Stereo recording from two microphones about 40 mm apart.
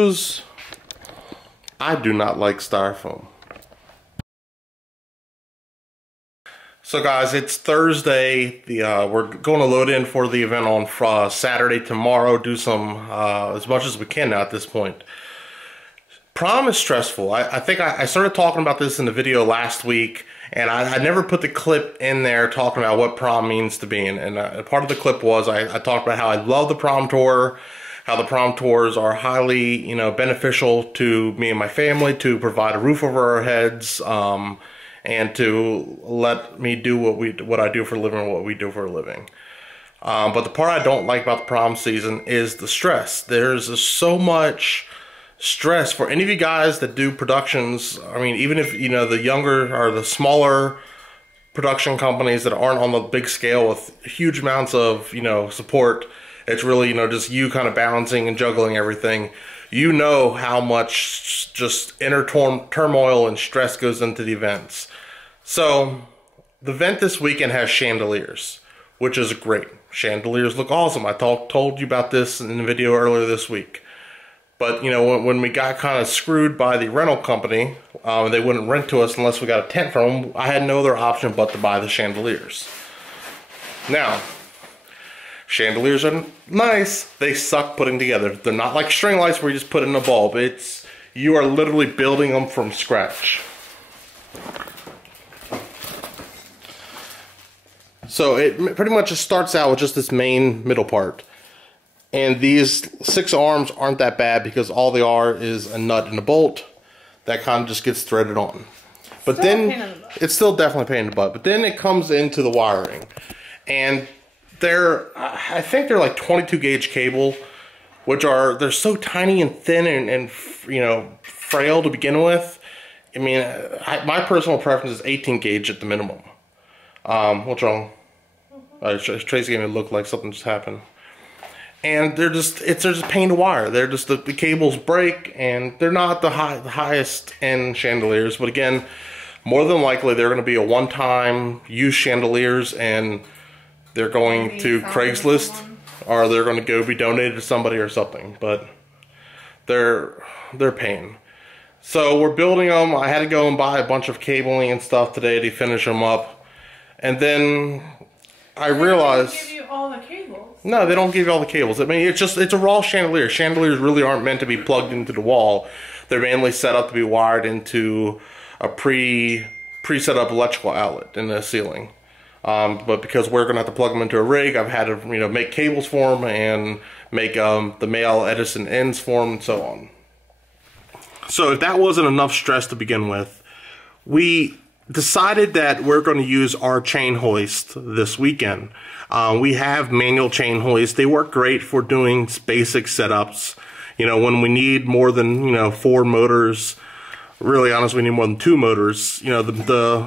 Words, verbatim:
I do not like styrofoam. So guys, it's Thursday. The uh, we're going to load in for the event on uh, Saturday tomorrow. Do some uh, as much as we can now at this point. Prom is stressful. I, I think I, I started talking about this in the video last week, and I, I never put the clip in there talking about what prom means to me. And, and uh, part of the clip was I, I talked about how I love the prom tour, how the prom tours are highly, you know, beneficial to me and my family, to provide a roof over our heads, um, and to let me do what we what I do for a living, or what we do for a living. Um, but the part I don't like about the prom season is the stress. There's so much stress for any of you guys that do productions. I mean, even if, you know, the younger or the smaller production companies that aren't on the big scale with huge amounts of, you know, support, it's really, you know, just you kind of balancing and juggling everything. You know how much just inner turmoil and stress goes into the events. So the event this weekend has chandeliers, which is great. Chandeliers look awesome. I talk, told you about this in the video earlier this week. But, you know, when, when we got kind of screwed by the rental company, uh, they wouldn't rent to us unless we got a tent from them, I had no other option but to buy the chandeliers. Now, chandeliers are nice. They suck putting together. They're not like string lights where you just put in a bulb. It's, you are literally building them from scratch. So it pretty much just starts out with just this main middle part. And these six arms aren't that bad because all they are is a nut and a bolt that kind of just gets threaded on. But still then, it's still definitely a pain in the butt. But then it comes into the wiring. And they're, I think they're like twenty-two gauge cable, which are, they're so tiny and thin and, and you know, frail to begin with. I mean, I, my personal preference is eighteen gauge at the minimum. Um, what's wrong? Mm-hmm. uh, Tracy gave me a look like something just happened. And they're just, it's they're just pain to wire. They're just, the, the cables break, and they're not the, high, the highest end chandeliers. But again, more than likely, they're going to be a one-time use chandeliers, and they're going Maybe to Craigslist, or they're going to go be donated to somebody or something. But they're, they're pain. So we're building them. I had to go and buy a bunch of cabling and stuff today to finish them up. And then I realized... They don't give you all the cables. No, they don't give you all the cables. I mean, it's just, it's a raw chandelier. Chandeliers really aren't meant to be plugged into the wall. They're mainly set up to be wired into a pre, pre-set up electrical outlet in the ceiling. Um, but because we're going to have to plug them into a rig, I've had to, you know, make cables for them and make um, the male Edison ends for them and so on. So if that wasn't enough stress to begin with, we decided that we're going to use our chain hoist this weekend. Uh, we have manual chain hoists. They work great for doing basic setups. You know, when we need more than, you know, four motors, really honest, we need more than two motors. You know, the, the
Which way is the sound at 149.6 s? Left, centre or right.
Centre.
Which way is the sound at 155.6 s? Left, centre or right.
Centre.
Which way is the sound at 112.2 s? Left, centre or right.
Centre.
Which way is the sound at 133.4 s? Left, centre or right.
Centre.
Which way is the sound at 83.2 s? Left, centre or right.
Centre.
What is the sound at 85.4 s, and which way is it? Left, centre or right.
Speech, centre.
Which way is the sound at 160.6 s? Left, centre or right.
Centre.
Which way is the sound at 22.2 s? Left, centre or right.
Centre.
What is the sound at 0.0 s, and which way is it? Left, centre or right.
Speech, centre.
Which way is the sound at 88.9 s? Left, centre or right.
Centre.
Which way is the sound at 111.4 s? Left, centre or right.
Right.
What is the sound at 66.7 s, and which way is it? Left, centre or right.
Speech, centre.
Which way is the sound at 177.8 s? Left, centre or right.
Centre.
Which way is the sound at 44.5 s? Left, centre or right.
Centre.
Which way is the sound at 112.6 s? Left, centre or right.
Centre.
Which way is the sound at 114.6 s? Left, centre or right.
Centre.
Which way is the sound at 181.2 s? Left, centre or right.
Centre.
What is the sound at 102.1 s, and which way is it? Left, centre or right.
Speech, left.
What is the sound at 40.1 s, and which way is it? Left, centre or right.
Speech, centre.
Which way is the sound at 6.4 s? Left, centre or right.
Centre.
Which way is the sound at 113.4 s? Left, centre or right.
Centre.